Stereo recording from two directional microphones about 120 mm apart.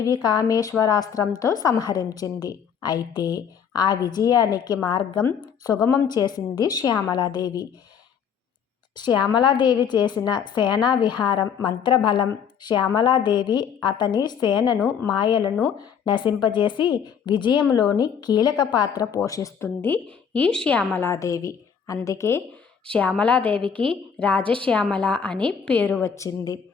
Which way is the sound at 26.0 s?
30° left (ahead or behind).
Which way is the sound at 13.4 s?
40° left (ahead or behind).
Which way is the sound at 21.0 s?
25° left (ahead or behind).